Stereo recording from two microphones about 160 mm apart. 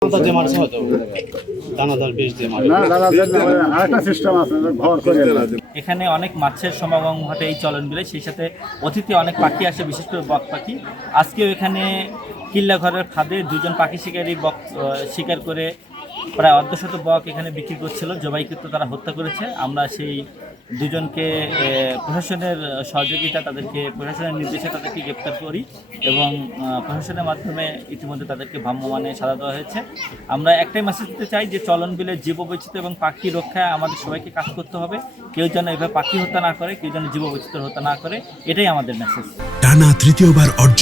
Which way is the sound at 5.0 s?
30° right (ahead or behind).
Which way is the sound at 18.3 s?
10° right (ahead or behind).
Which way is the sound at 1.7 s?
55° right (ahead or behind).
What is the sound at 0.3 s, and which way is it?
Speech, 50° right (ahead or behind).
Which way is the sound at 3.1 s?
30° right (ahead or behind).